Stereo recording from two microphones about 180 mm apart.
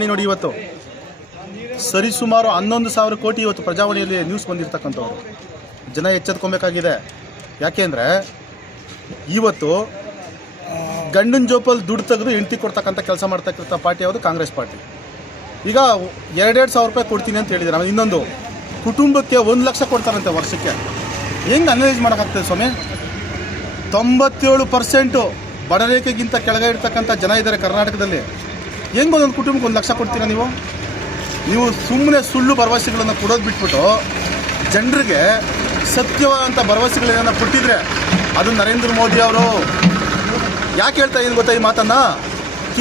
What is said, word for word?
ನೋಡಿ ಇವತ್ತು ಸರಿಸುಮಾರು ಹನ್ನೊಂದು ಸಾವಿರ ಕೋಟಿ ಇವತ್ತು ಪ್ರಜಾವಾಣಿಯಲ್ಲಿ ನ್ಯೂಸ್ ಬಂದಿರತಕ್ಕಂಥವ್ರು ಜನ ಎಚ್ಚೆತ್ಕೊಬೇಕಾಗಿದೆ. ಯಾಕೆಂದರೆ ಇವತ್ತು ಗಂಡನ ಜೋಪಲ್ಲಿ ದುಡ್ಡು ತೆಗೆದು ಹೆಂಡತಿ ಕೊಡ್ತಕ್ಕಂಥ ಕೆಲಸ ಮಾಡ್ತಕ್ಕಂಥ ಪಾರ್ಟಿ ಯಾವುದು? ಕಾಂಗ್ರೆಸ್ ಪಾರ್ಟಿ. ಈಗ ಎರಡೆರಡು ಸಾವಿರ ರೂಪಾಯಿ ಕೊಡ್ತೀನಿ ಅಂತ ಹೇಳಿದ್ದಾರೆ. ಆಮೇಲೆ ಇನ್ನೊಂದು ಕುಟುಂಬಕ್ಕೆ ಒಂದು ಲಕ್ಷ ಕೊಡ್ತಾರಂತೆ ವರ್ಷಕ್ಕೆ. ಹೆಂಗೆ ಅನಲೈಸ್ ಮಾಡೋಕ್ಕಾಗ್ತದೆ ಸ್ವಾಮಿ? ತೊಂಬತ್ತೇಳು ಪರ್ಸೆಂಟು ಬಡರೇಖೆಗಿಂತ ಕೆಳಗೆ ಇರ್ತಕ್ಕಂಥ ಜನ ಇದ್ದಾರೆ ಕರ್ನಾಟಕದಲ್ಲಿ. ಹೆಂಗೆ ಒಂದೊಂದು ಕುಟುಂಬಕ್ಕೆ ಒಂದು ಲಕ್ಷ ಕೊಡ್ತೀರಾ ನೀವು? ನೀವು ಸುಮ್ಮನೆ ಸುಳ್ಳು ಭರವಸೆಗಳನ್ನು ಕೊಡೋದು ಬಿಟ್ಬಿಟ್ಟು ಜನರಿಗೆ ಸತ್ಯವಾದಂಥ ಭರವಸೆಗಳೇನನ್ನ ಕೊಟ್ಟಿದ್ರೆ ಅದು ನರೇಂದ್ರ ಮೋದಿ ಅವರು ಯಾಕೆ ಹೇಳ್ತಾ ಇದ್ದೀನಿ ಗೊತ್ತಾ ಈ ಮಾತನ್ನು?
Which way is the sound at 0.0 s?
30° left (ahead or behind).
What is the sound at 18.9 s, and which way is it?
Speech, 15° left (ahead or behind).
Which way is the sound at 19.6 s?
30° left (ahead or behind).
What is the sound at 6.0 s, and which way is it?
A man's voice, 25° left (ahead or behind).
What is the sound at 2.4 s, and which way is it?
A man's voice, 30° left (ahead or behind).